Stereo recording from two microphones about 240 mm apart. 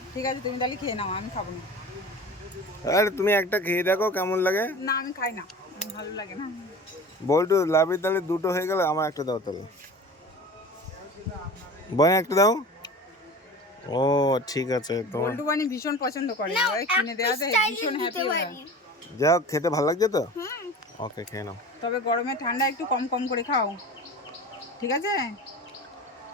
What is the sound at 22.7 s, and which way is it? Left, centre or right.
Speech, left.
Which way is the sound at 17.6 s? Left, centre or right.
Left.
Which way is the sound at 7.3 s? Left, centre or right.
Centre.